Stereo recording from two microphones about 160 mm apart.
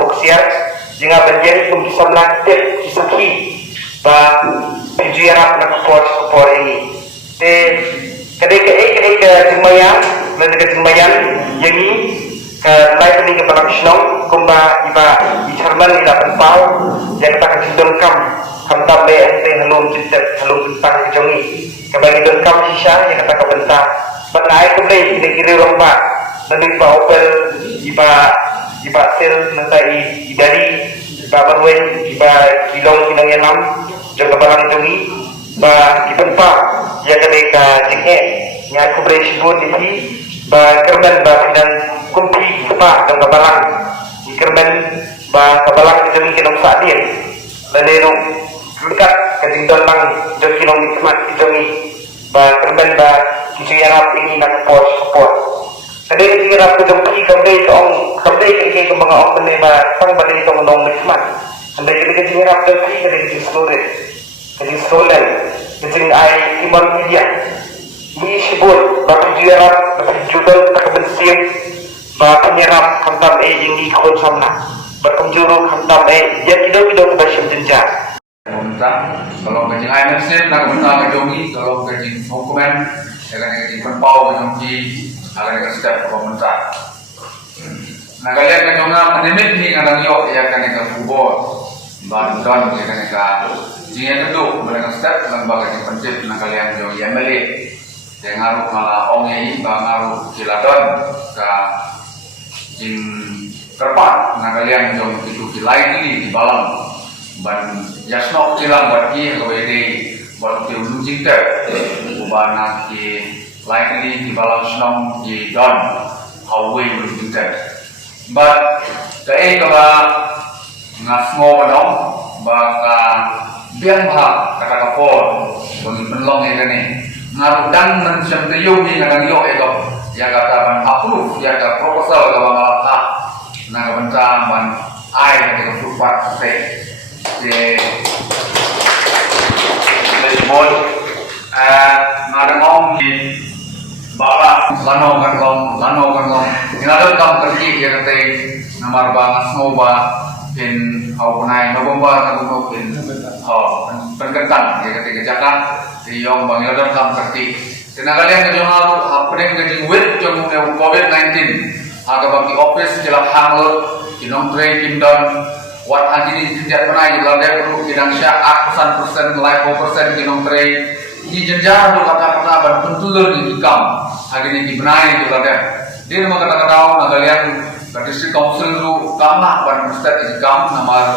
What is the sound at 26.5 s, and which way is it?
Speech, 50° right (ahead or behind).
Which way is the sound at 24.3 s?
45° right (ahead or behind).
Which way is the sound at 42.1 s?
35° right (ahead or behind).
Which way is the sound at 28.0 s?
50° right (ahead or behind).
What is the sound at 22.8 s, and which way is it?
Speech, 40° right (ahead or behind).